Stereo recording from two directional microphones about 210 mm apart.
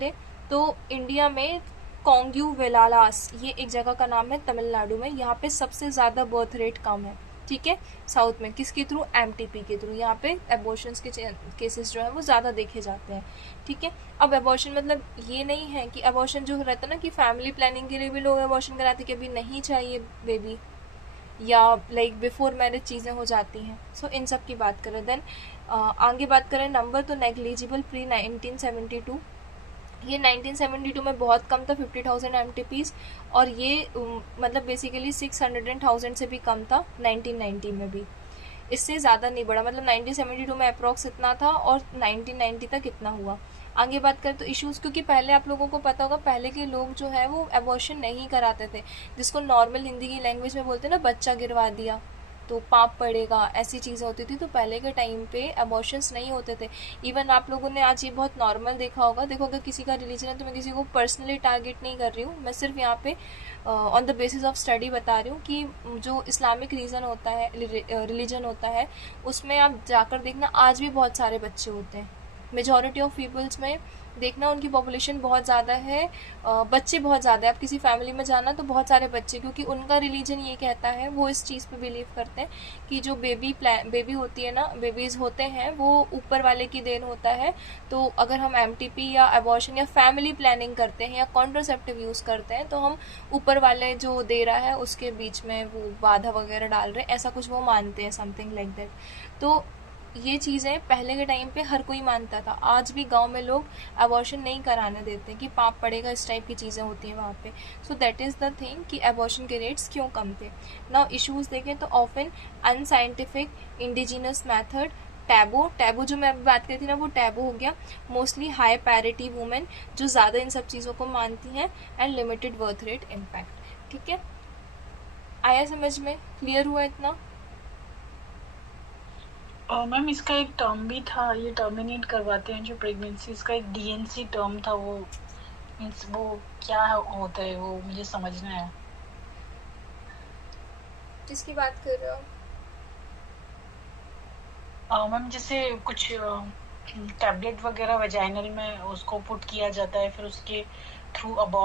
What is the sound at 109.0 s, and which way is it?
A woman's voice, 35° right (ahead or behind).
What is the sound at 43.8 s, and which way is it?
A woman's voice, 30° right (ahead or behind).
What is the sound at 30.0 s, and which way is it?
A woman's voice, 30° right (ahead or behind).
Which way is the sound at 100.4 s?
40° right (ahead or behind).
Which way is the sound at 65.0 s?
30° right (ahead or behind).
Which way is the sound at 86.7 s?
30° right (ahead or behind).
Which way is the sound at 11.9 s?
35° right (ahead or behind).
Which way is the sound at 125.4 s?
30° right (ahead or behind).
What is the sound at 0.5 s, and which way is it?
A woman's voice, 25° right (ahead or behind).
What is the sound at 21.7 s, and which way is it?
A woman's voice, 30° right (ahead or behind).